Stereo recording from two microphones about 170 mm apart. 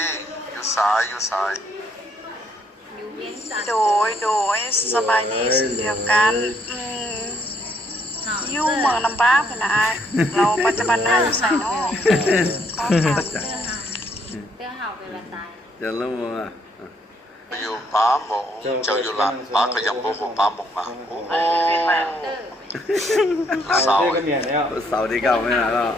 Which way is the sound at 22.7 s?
Centre (ahead or behind).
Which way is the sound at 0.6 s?
15° left (ahead or behind).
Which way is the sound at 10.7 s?
10° left (ahead or behind).